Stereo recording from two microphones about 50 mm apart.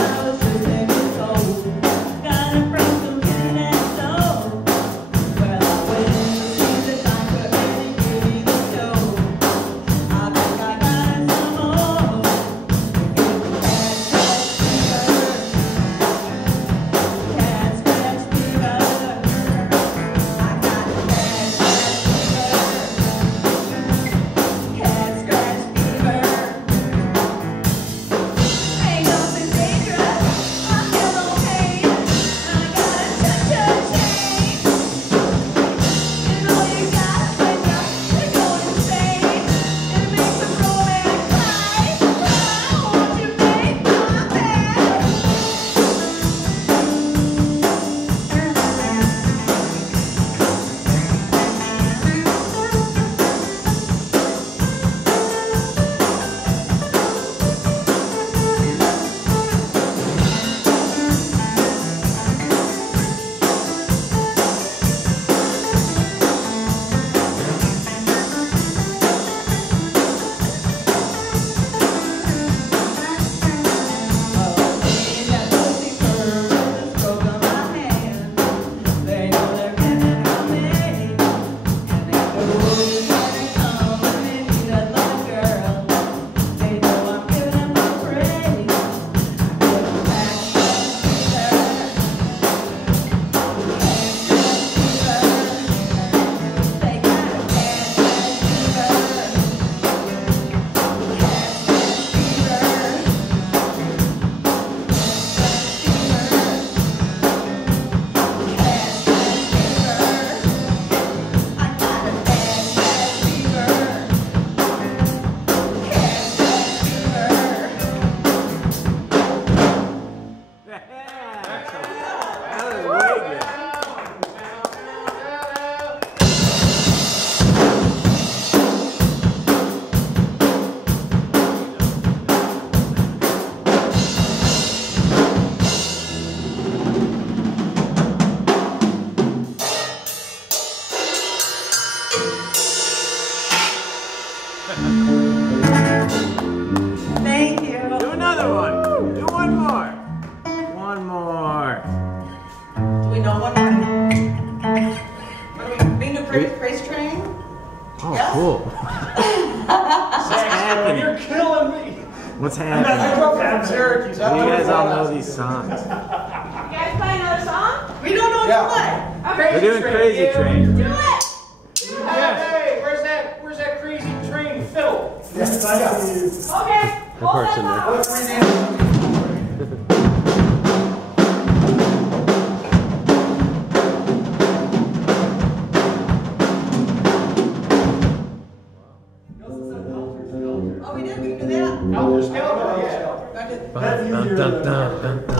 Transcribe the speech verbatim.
Thank you. Do another one. Do one more. One more. Do we know one more? What are we being to praise, praise train? Oh, yes? Cool. What's happening? You're killing me. What's happening? I grew up in Syracuse. You guys all know these songs. You guys play another song? We don't know what yeah. to play. Okay. We're doing Crazy Train. Do it. Do it. Yes. Hey, where's that? Where's that Crazy Train fiddle? Yes, I got. Okay. That part's in there. What's my name? Oh, we did? We can do that? Helter Skelter, yeah. That's easier than that.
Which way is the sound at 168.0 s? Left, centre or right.
Centre.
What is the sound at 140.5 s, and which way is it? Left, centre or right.
Music, centre.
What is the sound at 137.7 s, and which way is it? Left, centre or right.
Music, centre.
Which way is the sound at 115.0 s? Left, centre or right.
Right.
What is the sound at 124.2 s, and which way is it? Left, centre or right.
Tap, right.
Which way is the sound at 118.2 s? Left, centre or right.
Centre.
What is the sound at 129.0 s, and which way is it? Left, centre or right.
Drum kit, centre.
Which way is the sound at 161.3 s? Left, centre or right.
Centre.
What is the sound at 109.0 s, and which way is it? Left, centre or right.
Music, centre.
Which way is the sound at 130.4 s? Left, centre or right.
Centre.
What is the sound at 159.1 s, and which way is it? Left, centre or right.
Chuckle, left.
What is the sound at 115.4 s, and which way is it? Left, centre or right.
Music, centre.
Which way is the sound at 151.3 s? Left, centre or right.
Left.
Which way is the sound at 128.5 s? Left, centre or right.
Centre.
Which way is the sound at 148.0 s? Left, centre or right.
Centre.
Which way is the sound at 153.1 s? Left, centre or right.
Left.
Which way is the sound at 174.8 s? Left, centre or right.
Centre.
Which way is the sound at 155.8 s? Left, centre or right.
Left.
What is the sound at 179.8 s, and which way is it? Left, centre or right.
Drum, centre.